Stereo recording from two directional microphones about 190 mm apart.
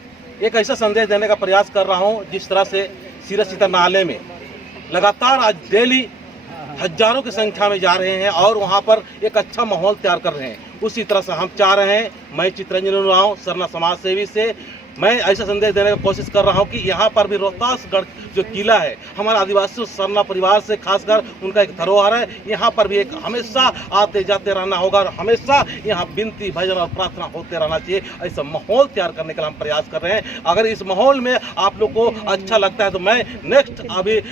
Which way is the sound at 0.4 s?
20° left (ahead or behind).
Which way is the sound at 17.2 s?
15° left (ahead or behind).